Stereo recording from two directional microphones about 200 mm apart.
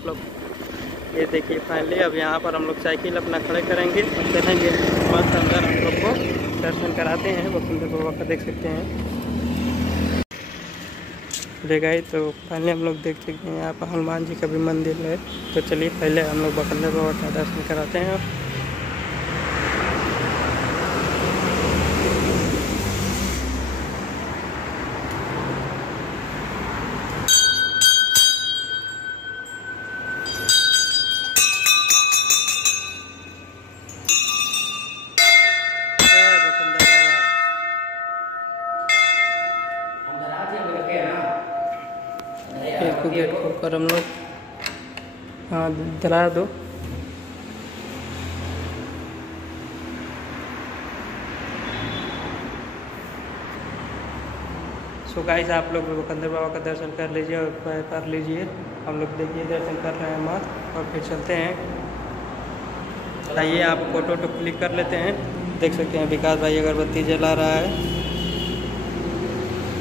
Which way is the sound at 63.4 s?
Centre (ahead or behind).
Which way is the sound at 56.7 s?
5° left (ahead or behind).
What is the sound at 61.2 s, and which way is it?
Speech, centre (ahead or behind).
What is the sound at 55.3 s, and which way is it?
Speech, 5° left (ahead or behind).